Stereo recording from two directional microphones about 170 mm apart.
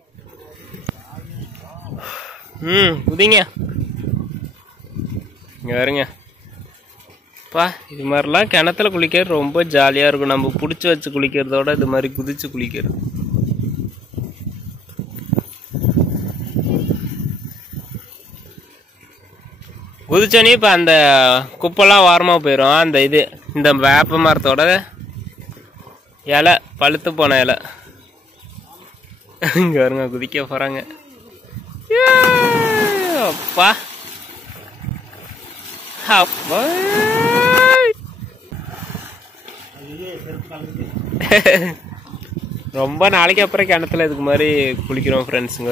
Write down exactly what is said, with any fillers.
ம் குதிங்க இங்கே வருங்க. பா இது மாதிரிலாம் கிணத்துல குளிக்கிறது ரொம்ப ஜாலியாக இருக்கும். நம்ம பிடிச்சி வச்சு குளிக்கிறதோட இது மாதிரி குதிச்சு குளிக்கிறது. குதிச்சோன்னே இப்போ அந்த குப்பெல்லாம் வாரமாக போயிடும். அந்த இது இந்த வேப்ப மரத்தோட இலை பழுத்து போன இலை இங்கே வருங்க குதிக்க போகிறாங்க. அப்பா அப்பா ரொம்ப நாளைக்கு அப்புறம் கிணத்துல இதுக்கு மாதிரி குளிக்கிறோம் ஃப்ரெண்ட்ஸுங்க.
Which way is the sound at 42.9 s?
10° right (ahead or behind).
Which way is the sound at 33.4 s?
5° right (ahead or behind).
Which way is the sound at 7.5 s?
Centre (ahead or behind).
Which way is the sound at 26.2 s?
5° right (ahead or behind).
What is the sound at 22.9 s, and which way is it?
Speech, 10° right (ahead or behind).